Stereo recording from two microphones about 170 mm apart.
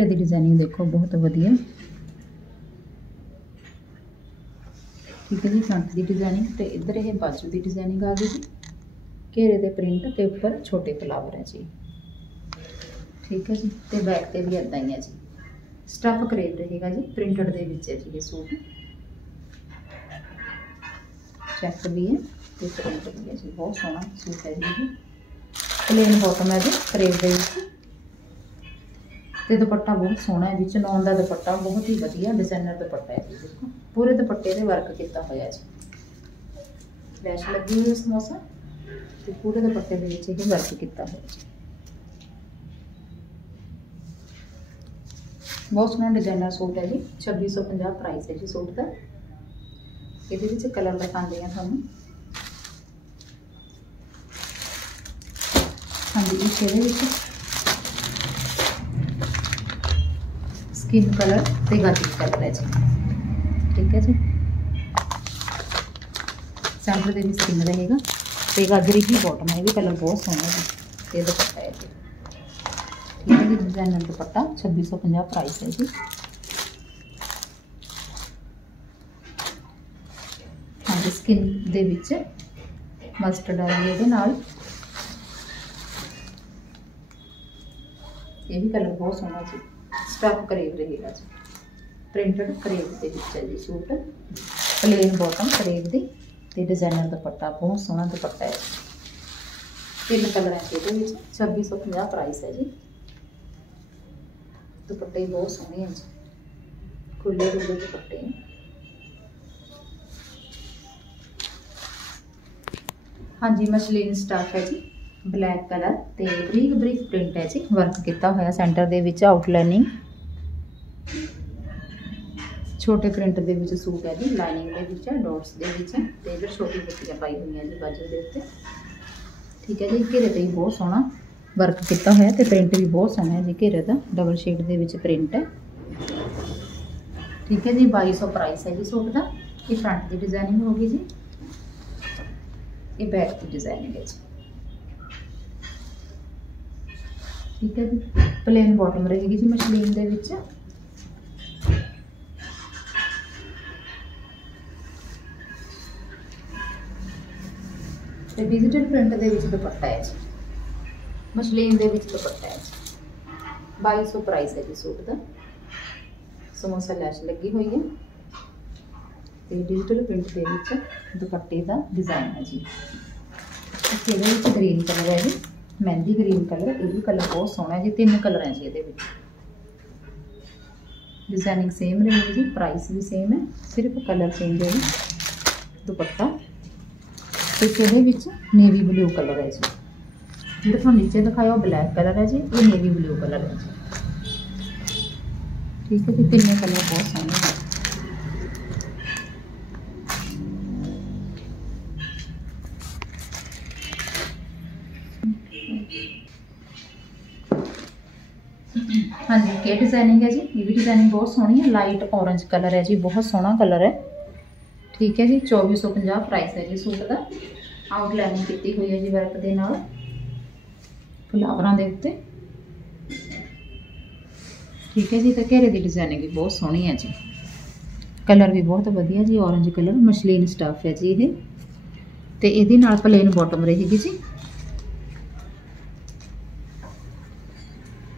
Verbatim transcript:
ਇਹਦੀ ਡਿਜ਼ਾਈਨਿੰਗ ਦੇਖੋ ਬਹੁਤ ਵਧੀਆ। ठीक है जी, फ्रंट की डिजाइनिंग तो इधर यह बाजू की डिजाइनिंग आ गई जी, घेरे के प्रिंट के उपर छोटे फ्लावर है जी। ठीक है जी, तो बैक पे भी इदा ही है जी, स्टफ करेप रहेगा जी, प्रिंटेड दे विच है जी ये सूट, चेक भी है तो प्रिंट भी है जी, बहुत सोहना सूट है जी। प्लेन बॉटम है जी करेप दे विच, ते दुपट्टा बहुत सोहना है, विच नॉन का दुपट्टा बहुत ही वधिया डिजाइनर दुपट्टा है जी। देखो पूरे दुपट्टे से वर्क किया होया जी, लैश लगी हुई समोसा, तो पूरे दुपट्टे के विच ही वर्क किया होया जी, बहुत सोहना डिजाइनर सूट है जी। छब्बी सौ पचास प्राइस है जी सूट का। ये कलर दिखाते हैं थानू। हाँ जी, इस ये स्किन कलर ते गाजर कलर है जी। ठीक है जी, सेंटर के भी स्किन रहेगा, तो गाजरी ही बॉटम है, भी कलर बहुत सोहना है जी। ये दुपट्टा है जी। ठीक है जी, डिजाइनर दुपट्टा छब्बी सौ पचास प्राइस है जी। हाँ जी, स्किन दे विच मस्टर्ड है ये नाल, ये भी कलर बहुत सोहना जी, स्टफ करेब रहेगा जी, प्रिंटेड करेब के विच है जी सूट, प्लेन बॉटम करेब दी ते डिजाइनर दुपट्टा, बहुत सोहना दुपट्टा है। तीन कलर है ये छब्बी सौ पचास प्राइस है जी। दुपट्टे बहुत सोहने हैं जी, खुले खुले दुपट्टे हैं। हाँ जी, मशलीन स्टफ है जी, ब्लैक कलर ते बरीक बरीक प्रिंट है जी, वर्क किया होया सेंटर दे विच आउटलाइनिंग, छोटे प्रिंट दे विच सूट है जी, लाइनिंग दे विच है, डॉट्स दे विच है, ते इधर छोटी पट्टियां पाई हुई हैं जी बाजू दे उत्ते। ठीक है जी, घेरे ते भी बहुत सोहना वर्क किया होया ते प्रिंट भी बहुत सोहना है जी, घेरे दा डबल शेड दे विच प्रिंट है। ठीक है जी, बाईस सौ प्राइस है जी सूट का। ये फ्रंट की डिजाइनिंग होगी जी, ये बैक की डिजाइनिंग है जी। ठीक है जी, प्लेन बॉटम रहेगी जी मशलीन दे विच, ते डिजिटल प्रिंट दे विच दुपट्टा है जी, मशलीन दे विच दुपट्टा है जी। बाईस सौ प्राइस है जी सूट का। समोसा लैश लगी हुई है, ते डिजिटल प्रिंट दे विच दुपट्टे का डिजाइन है जी। इसके विच ग्रीन कलर है जी, मेहंदी ग्रीन कलर, ये भी कलर बहुत सोहना है जी। तीन कलर हैं जी ये, डिजाइनिंग सेम रहेगी जी, प्राइस भी सेम है, सिर्फ कलर चेंज है जी। दुपट्टा तो नेवी ब्लू कलर है जी, जो नीचे दिखाया ब्लैक कलर है जी, ये नेवी ब्लू कलर है जी। ठीक है जी, तीनों कलर बहुत सोहने हैं। हाँ जी, ये डिजाइनिंग है जी, ये भी डिजाइनिंग बहुत सोहनी है, लाइट ऑरेंज कलर है जी, बहुत सोहना कलर है। ठीक है जी, चौबीस सौ पचास प्राइस है जी सूट का। आउटलाइनिंग की हुई है जी वर्क के नाल फ्लावरां दे उत्ते। ठीक है जी, तो घेरे की डिजाइनिंग भी बहुत सोहनी है जी, कलर भी बहुत वधिया जी, ऑरेंज कलर, मशलीन स्टफ है जी ये, तो ये नाल प्लेन बॉटम रहेगी जी।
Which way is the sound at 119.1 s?
Centre (ahead or behind).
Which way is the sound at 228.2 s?
Centre (ahead or behind).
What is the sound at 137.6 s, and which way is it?
A woman's voice, 10° left (ahead or behind).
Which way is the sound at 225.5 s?
5° right (ahead or behind).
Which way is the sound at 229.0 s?
20° right (ahead or behind).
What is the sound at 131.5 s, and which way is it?
Speech, 20° right (ahead or behind).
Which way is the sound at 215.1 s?
5° right (ahead or behind).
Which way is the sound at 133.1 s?
Centre (ahead or behind).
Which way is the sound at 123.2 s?
20° left (ahead or behind).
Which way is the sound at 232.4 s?
5° left (ahead or behind).